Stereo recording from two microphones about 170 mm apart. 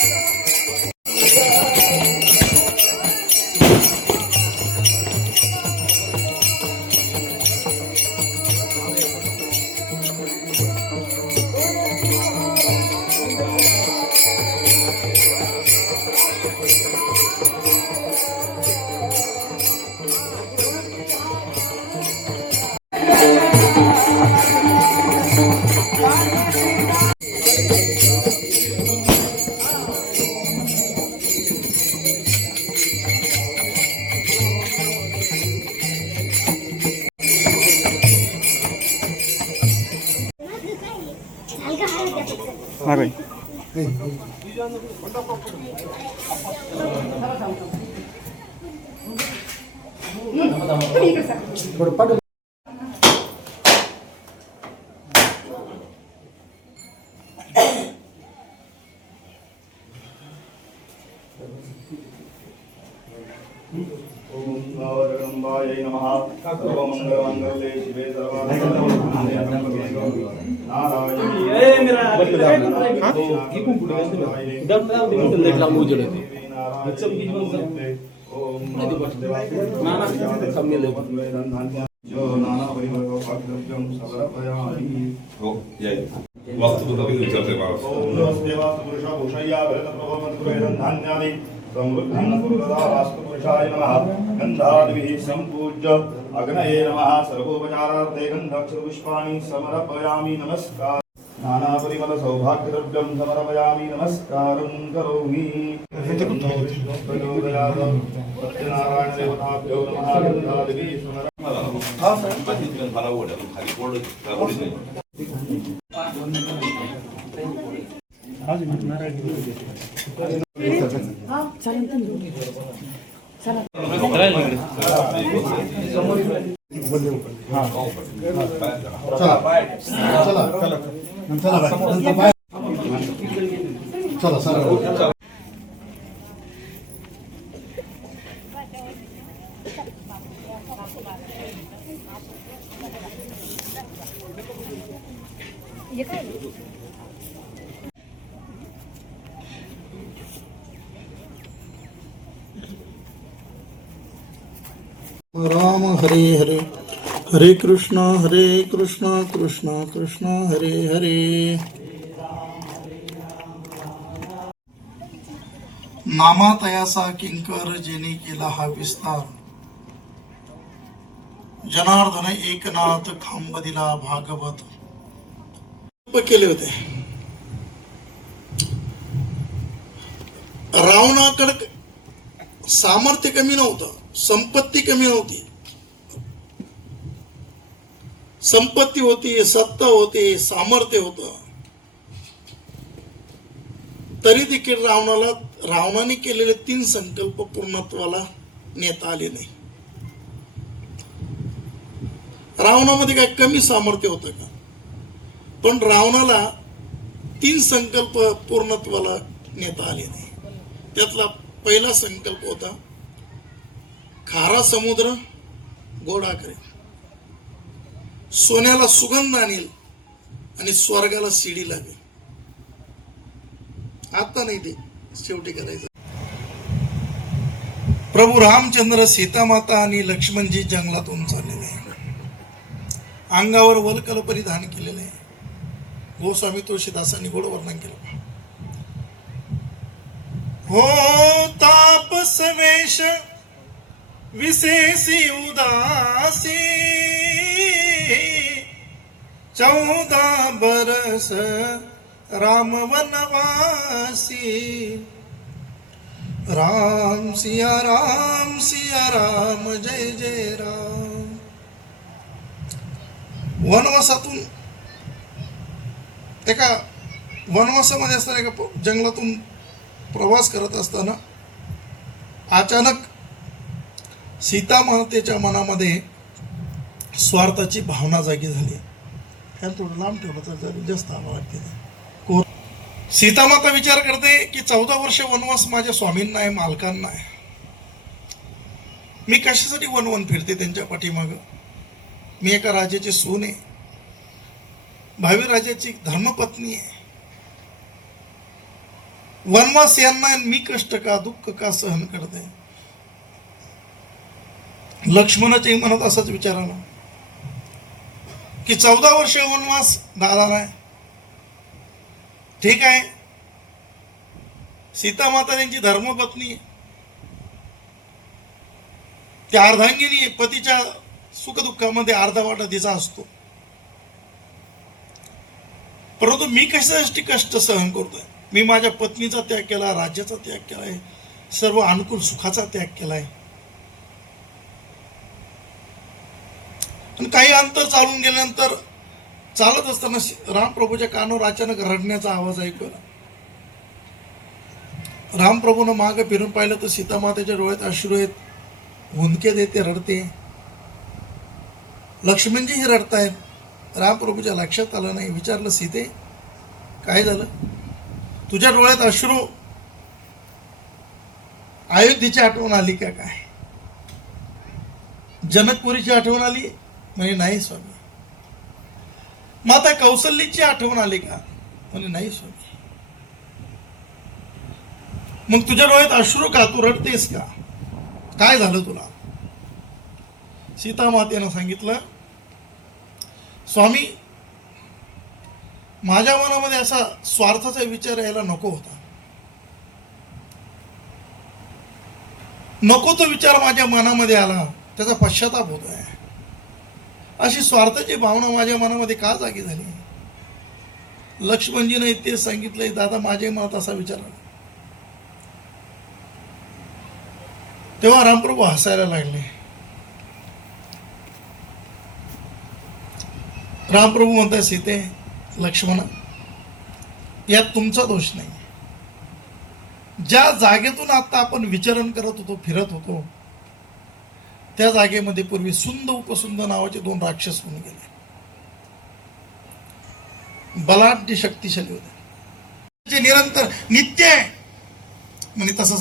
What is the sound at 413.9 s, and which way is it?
Speech, 55° right (ahead or behind).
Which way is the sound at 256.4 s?
60° right (ahead or behind).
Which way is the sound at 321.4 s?
50° right (ahead or behind).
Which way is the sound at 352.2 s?
60° right (ahead or behind).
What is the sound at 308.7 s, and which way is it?
A man's voice, 50° right (ahead or behind).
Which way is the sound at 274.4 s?
55° right (ahead or behind).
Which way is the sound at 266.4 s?
60° right (ahead or behind).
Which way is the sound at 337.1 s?
55° right (ahead or behind).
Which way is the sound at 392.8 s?
60° right (ahead or behind).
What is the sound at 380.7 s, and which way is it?
A woman's voice, 55° right (ahead or behind).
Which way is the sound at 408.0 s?
55° right (ahead or behind).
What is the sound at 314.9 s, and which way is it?
A man's voice, 55° right (ahead or behind).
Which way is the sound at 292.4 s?
90° right.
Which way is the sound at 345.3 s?
55° right (ahead or behind).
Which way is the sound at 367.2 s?
55° right (ahead or behind).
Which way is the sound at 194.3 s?
60° right (ahead or behind).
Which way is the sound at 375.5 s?
55° right (ahead or behind).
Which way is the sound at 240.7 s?
60° right (ahead or behind).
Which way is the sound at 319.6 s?
50° right (ahead or behind).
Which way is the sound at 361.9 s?
60° right (ahead or behind).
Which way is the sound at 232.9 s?
60° right (ahead or behind).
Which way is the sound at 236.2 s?
60° right (ahead or behind).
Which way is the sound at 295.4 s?
90° right.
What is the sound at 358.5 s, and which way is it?
A man's voice, 55° right (ahead or behind).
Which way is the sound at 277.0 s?
55° right (ahead or behind).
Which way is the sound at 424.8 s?
55° right (ahead or behind).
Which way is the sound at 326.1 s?
55° right (ahead or behind).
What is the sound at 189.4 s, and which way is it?
A man's voice, 60° right (ahead or behind).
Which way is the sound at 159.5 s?
90° right.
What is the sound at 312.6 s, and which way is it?
A man's voice, 55° right (ahead or behind).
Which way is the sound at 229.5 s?
60° right (ahead or behind).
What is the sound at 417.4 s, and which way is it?
Speech, 55° right (ahead or behind).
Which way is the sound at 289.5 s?
90° right.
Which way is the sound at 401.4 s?
55° right (ahead or behind).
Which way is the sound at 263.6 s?
60° right (ahead or behind).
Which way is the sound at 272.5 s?
60° right (ahead or behind).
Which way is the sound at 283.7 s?
90° right.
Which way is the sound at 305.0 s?
50° right (ahead or behind).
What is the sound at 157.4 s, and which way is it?
Mantra, 90° right.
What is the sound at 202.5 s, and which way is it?
A man's voice, 60° right (ahead or behind).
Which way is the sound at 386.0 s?
55° right (ahead or behind).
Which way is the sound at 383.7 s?
55° right (ahead or behind).